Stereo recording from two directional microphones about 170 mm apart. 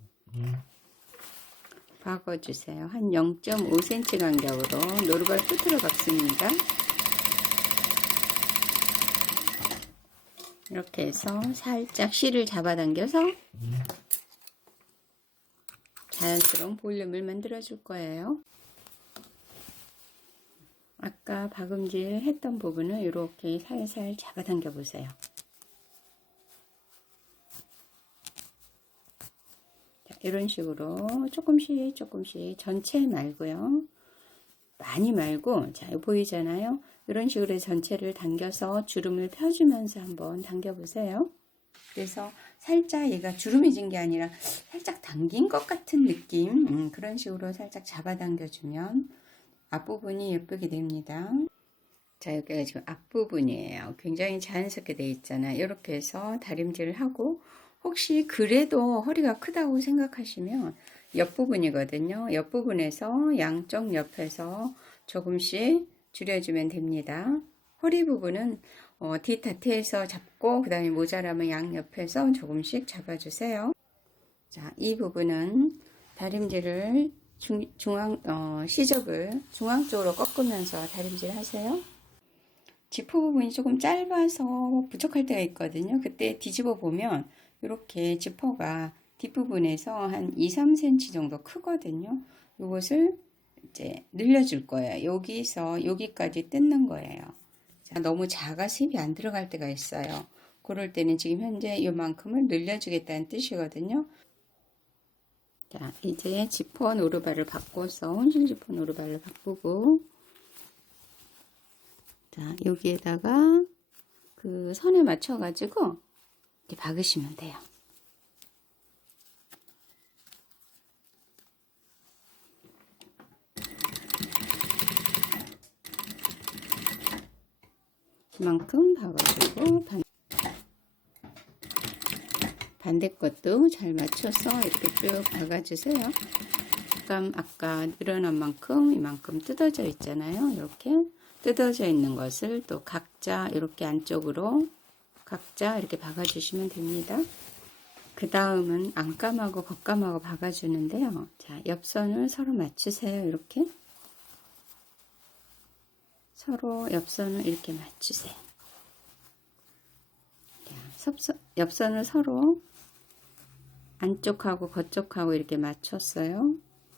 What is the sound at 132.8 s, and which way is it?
Speech, 35° left (ahead or behind).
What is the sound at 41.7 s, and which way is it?
A woman's voice, centre (ahead or behind).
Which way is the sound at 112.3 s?
45° left (ahead or behind).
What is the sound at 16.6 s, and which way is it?
Speech, centre (ahead or behind).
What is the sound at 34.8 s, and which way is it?
Speech, 10° left (ahead or behind).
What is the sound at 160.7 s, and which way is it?
Speech, 15° left (ahead or behind).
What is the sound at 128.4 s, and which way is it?
Speech, 30° left (ahead or behind).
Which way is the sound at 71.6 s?
10° left (ahead or behind).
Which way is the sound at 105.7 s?
15° left (ahead or behind).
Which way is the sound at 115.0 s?
Centre (ahead or behind).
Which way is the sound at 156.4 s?
20° left (ahead or behind).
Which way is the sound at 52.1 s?
5° left (ahead or behind).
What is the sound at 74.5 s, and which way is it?
A woman's voice, 15° right (ahead or behind).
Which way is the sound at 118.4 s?
5° left (ahead or behind).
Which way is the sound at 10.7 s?
10° left (ahead or behind).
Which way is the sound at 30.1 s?
10° left (ahead or behind).